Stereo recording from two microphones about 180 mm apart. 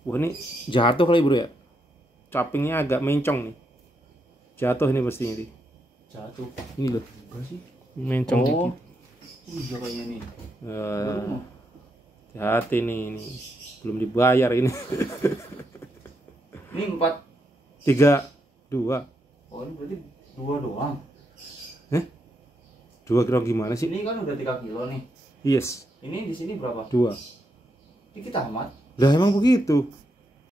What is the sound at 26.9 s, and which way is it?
A man's voice, 25° left (ahead or behind).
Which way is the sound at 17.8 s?
15° left (ahead or behind).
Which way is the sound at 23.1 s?
15° left (ahead or behind).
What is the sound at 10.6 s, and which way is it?
A man's voice, 15° left (ahead or behind).